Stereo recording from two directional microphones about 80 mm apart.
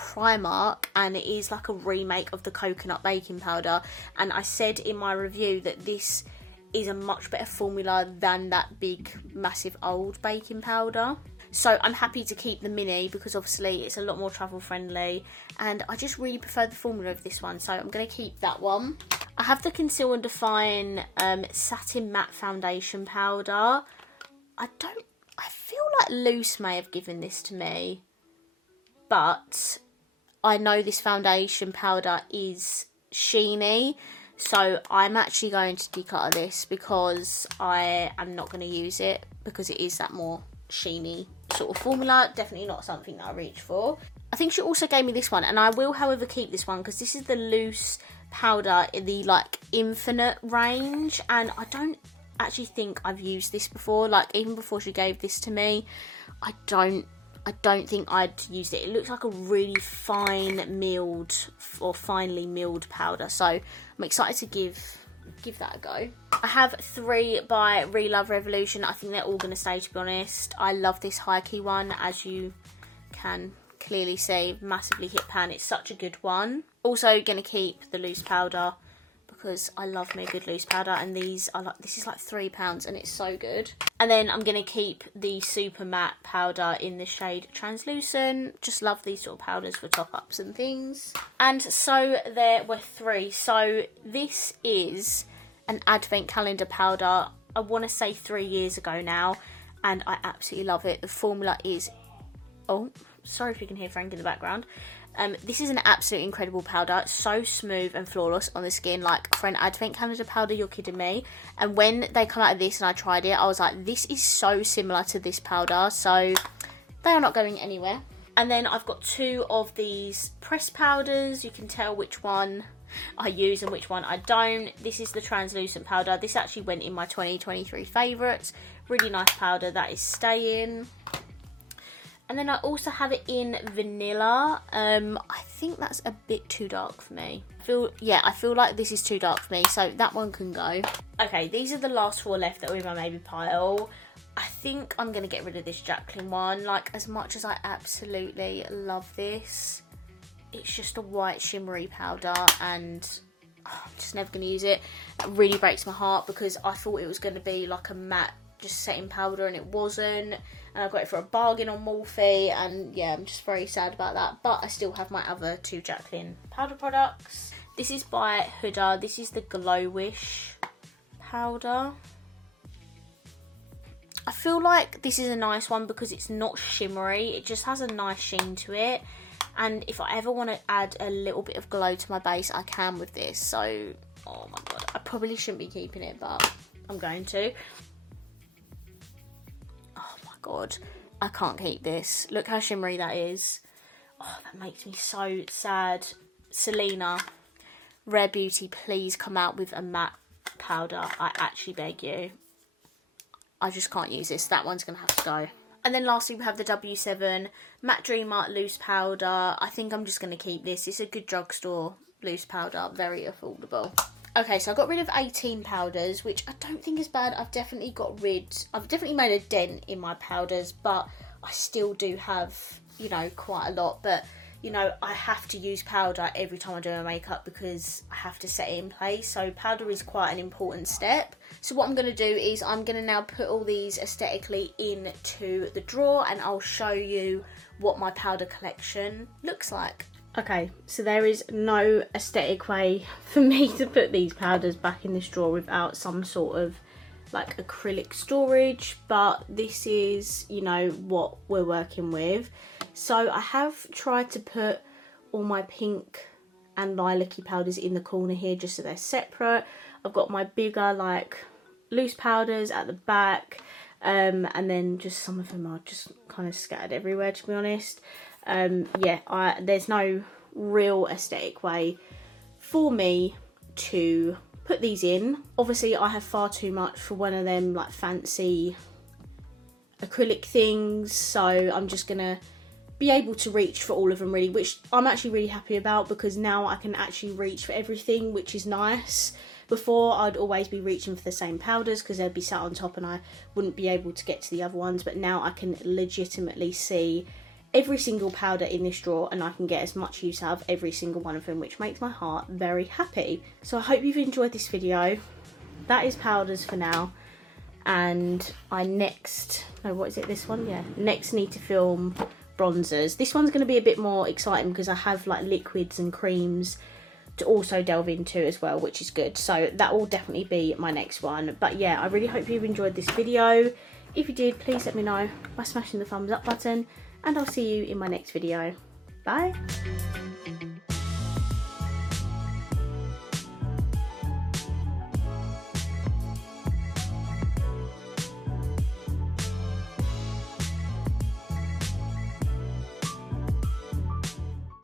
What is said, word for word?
Primark, and it is like a remake of the coconut baking powder, and I said in my review that this is a much better formula than that big massive old baking powder. So I'm happy to keep the mini because obviously it's a lot more travel friendly, and I just really prefer the formula of this one, so I'm going to keep that one. I have the Conceal and Define um, Satin Matte Foundation Powder. I don't, I feel like Loose may have given this to me, but I know this foundation powder is sheeny, so I'm actually going to declutter this because I am not going to use it because it is that more sheeny sort of formula. Definitely not something that I reach for. I think she also gave me this one, and I will however keep this one because this is the loose powder in the like Infinite range, and I don't actually think I've used this before. Like even before she gave this to me, I don't I don't think I'd used it. It looks like a really fine milled or finely milled powder, so I'm excited to give give that a go. I have three by Relove Revolution. I think they're all going to stay, to be honest. I love this high key one, as you can clearly see. Massively hit pan. It's such a good one. Also going to keep the loose powder because I love me a good loose powder, and these are like, this is like three pounds and it's so good. And then I'm going to keep the Super Matte powder in the shade Translucent. Just love these sort of powders for top-ups and things. And so there were three. So this is an advent calendar powder, I want to say three years ago now, and I absolutely love it. The formula is, oh, sorry if you can hear Frank in the background. Um, this is an absolute incredible powder, so smooth and flawless on the skin. Like, for an advent calendar powder, you're kidding me. And when they come out of this and I tried it, I was like, this is so similar to this powder, so they are not going anywhere. And then I've got two of these press powders. You can tell which one I use and which one I don't. This is the Translucent powder. This actually went in my twenty twenty-three favourites. Really nice powder that is staying. And then I also have it in vanilla. Um, I think that's a bit too dark for me. I feel, yeah, I feel like this is too dark for me, so that one can go. Okay, these are the last four left that are in my maybe pile. I think I'm going to get rid of this Jaclyn one. Like, as much as I absolutely love this, it's just a white shimmery powder, and oh, I'm just never going to use it. That really breaks my heart because I thought it was going to be like a matte, just setting powder, and it wasn't. And I got it for a bargain on Morphe, and yeah, I'm just very sad about that. But I still have my other two Jaclyn powder products. This is by Huda. This is the Glow Wish powder. I feel like this is a nice one because it's not shimmery. It just has a nice sheen to it. And if I ever want to add a little bit of glow to my base, I can with this. So, oh my god. I probably shouldn't be keeping it, but I'm going to. Oh my god. I can't keep this. Look how shimmery that is. Oh, that makes me so sad. Selena, Rare Beauty, please come out with a matte powder. I actually beg you. I just can't use this. That one's going to have to go. And then lastly, we have the W seven Matte Dreamer Loose Powder. I think I'm just going to keep this. It's a good drugstore loose powder. Very affordable. Okay, so I got rid of eighteen powders, which I don't think is bad. I've definitely got rid... I've definitely made a dent in my powders, but I still do have, you know, quite a lot. But, you know, I have to use powder every time I do my makeup because I have to set it in place. So powder is quite an important step. So what I'm going to do is I'm going to now put all these aesthetically into the drawer and I'll show you what my powder collection looks like. Okay, so there is no aesthetic way for me to put these powders back in this drawer without some sort of like acrylic storage, but this is, you know, what we're working with. So I have tried to put all my pink and lilac-y powders in the corner here just so they're separate. I've got my bigger like loose powders at the back, um, and then just some of them are just kind of scattered everywhere, to be honest. Um, yeah, I, there's no real aesthetic way for me to put these in. Obviously, I have far too much for one of them like fancy acrylic things, so I'm just gonna be able to reach for all of them really, which I'm actually really happy about because now I can actually reach for everything, which is nice. Before, I'd always be reaching for the same powders because they'd be sat on top and I wouldn't be able to get to the other ones, but now I can legitimately see every single powder in this drawer and I can get as much use out of every single one of them, which makes my heart very happy. So I hope you've enjoyed this video. That is powders for now, and I next, no what is it, this one? Yeah, next need to film bronzers. This one's going to be a bit more exciting because I have like liquids and creams to also delve into as well, which is good. So that will definitely be my next one. But yeah, I really hope you've enjoyed this video. If you did, please let me know by smashing the thumbs up button, and I'll see you in my next video. Bye.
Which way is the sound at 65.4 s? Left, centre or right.
Left.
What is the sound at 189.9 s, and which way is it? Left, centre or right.
Music, left.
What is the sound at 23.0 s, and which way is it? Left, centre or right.
A woman's voice, left.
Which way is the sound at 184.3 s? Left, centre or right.
Centre.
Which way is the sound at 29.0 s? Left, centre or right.
Left.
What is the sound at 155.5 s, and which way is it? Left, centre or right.
Speech, left.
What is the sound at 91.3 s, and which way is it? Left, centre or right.
A woman's voice, left.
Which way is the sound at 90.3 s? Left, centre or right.
Left.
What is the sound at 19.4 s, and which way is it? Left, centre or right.
Speech, left.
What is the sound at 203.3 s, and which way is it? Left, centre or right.
A woman's voice, left.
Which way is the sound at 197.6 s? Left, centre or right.
Left.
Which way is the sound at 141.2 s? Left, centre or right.
Left.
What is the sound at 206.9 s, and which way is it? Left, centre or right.
A woman's voice, left.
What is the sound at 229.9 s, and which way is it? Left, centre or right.
Speech, left.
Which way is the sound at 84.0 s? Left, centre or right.
Left.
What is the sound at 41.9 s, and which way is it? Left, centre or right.
A woman's voice, left.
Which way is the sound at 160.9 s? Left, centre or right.
Left.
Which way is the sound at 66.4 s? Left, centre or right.
Left.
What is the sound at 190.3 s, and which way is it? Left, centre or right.
A woman's voice, left.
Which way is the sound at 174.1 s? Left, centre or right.
Left.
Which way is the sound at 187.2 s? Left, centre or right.
Left.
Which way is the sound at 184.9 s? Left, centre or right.
Left.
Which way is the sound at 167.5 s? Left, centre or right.
Left.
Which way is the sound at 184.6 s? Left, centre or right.
Centre.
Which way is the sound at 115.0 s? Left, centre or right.
Left.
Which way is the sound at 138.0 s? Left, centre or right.
Left.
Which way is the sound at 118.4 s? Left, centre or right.
Left.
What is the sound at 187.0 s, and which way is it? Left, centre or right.
A woman's voice, left.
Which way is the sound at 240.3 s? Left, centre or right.
Centre.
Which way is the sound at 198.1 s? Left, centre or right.
Left.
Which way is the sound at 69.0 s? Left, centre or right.
Left.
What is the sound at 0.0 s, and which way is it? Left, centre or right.
Speech, left.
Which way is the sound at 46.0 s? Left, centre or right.
Left.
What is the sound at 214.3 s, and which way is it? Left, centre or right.
A woman's voice, left.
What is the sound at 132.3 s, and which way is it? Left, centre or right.
A woman's voice, left.